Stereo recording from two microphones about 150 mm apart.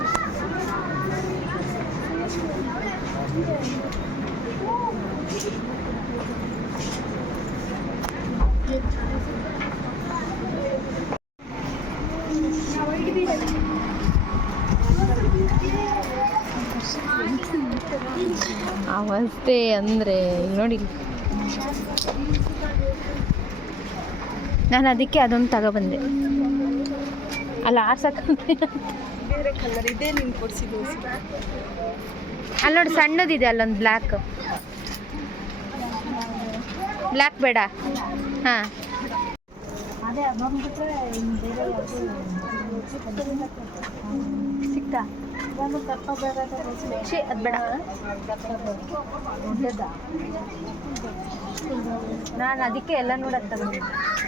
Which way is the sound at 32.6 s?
10° left (ahead or behind).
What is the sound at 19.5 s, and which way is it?
Speech, 5° left (ahead or behind).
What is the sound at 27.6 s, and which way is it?
Speech, 50° left (ahead or behind).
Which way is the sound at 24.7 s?
20° left (ahead or behind).